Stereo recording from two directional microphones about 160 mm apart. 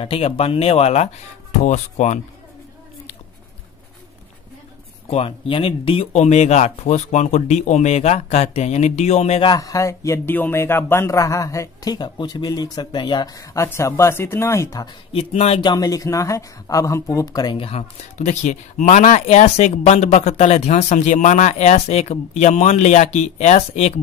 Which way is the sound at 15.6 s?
20° left (ahead or behind).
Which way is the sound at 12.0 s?
25° left (ahead or behind).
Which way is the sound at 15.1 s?
40° left (ahead or behind).